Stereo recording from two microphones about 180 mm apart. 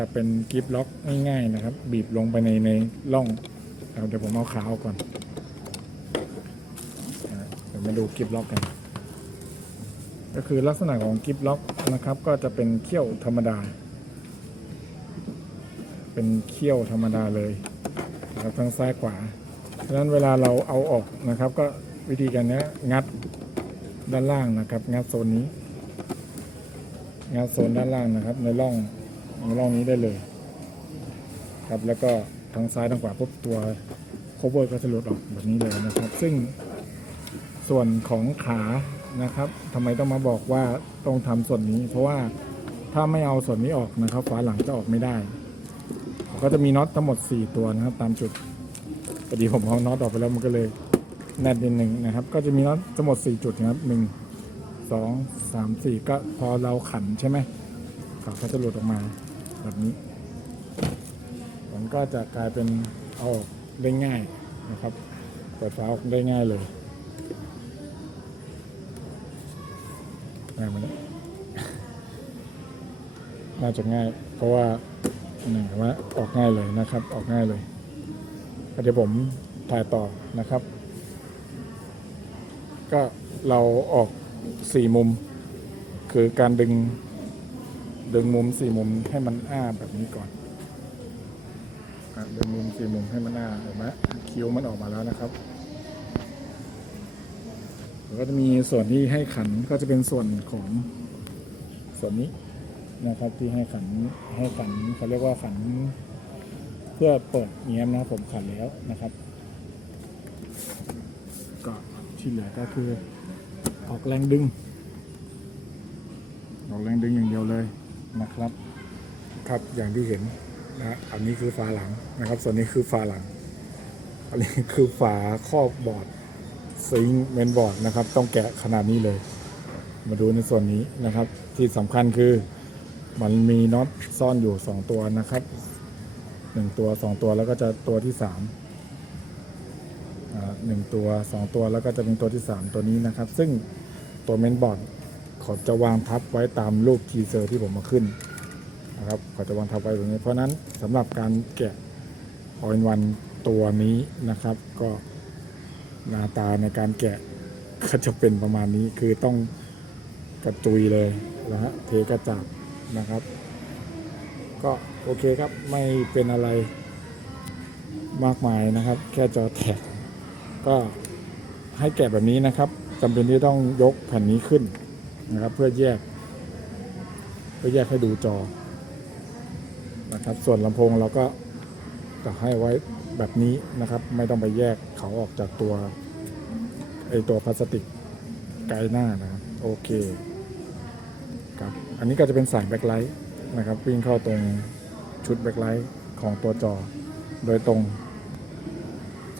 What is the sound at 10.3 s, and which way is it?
Speech, 10° right (ahead or behind).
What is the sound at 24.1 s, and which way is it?
Speech, 10° right (ahead or behind).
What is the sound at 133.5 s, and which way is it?
Speech, 20° right (ahead or behind).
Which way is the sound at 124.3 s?
20° right (ahead or behind).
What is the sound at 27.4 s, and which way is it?
Speech, 10° right (ahead or behind).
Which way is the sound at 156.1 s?
45° right (ahead or behind).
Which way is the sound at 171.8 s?
30° right (ahead or behind).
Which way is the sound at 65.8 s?
35° right (ahead or behind).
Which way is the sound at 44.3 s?
10° right (ahead or behind).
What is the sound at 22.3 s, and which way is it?
Speech, 10° right (ahead or behind).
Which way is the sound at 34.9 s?
Centre (ahead or behind).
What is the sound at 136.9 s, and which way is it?
Speech, 20° right (ahead or behind).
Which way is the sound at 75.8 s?
30° right (ahead or behind).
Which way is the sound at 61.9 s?
20° right (ahead or behind).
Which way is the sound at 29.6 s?
5° right (ahead or behind).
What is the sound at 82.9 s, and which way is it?
Speech, 25° right (ahead or behind).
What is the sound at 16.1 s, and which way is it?
Speech, 10° right (ahead or behind).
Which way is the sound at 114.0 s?
25° left (ahead or behind).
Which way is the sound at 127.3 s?
20° right (ahead or behind).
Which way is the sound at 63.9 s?
45° right (ahead or behind).